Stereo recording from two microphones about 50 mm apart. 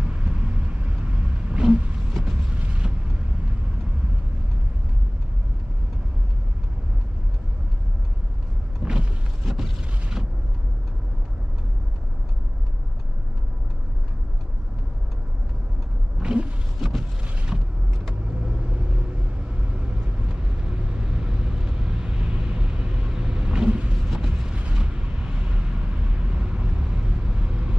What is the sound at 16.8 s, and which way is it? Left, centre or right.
Vehicle, centre.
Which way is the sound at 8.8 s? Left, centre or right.
Centre.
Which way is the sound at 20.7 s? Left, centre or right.
Centre.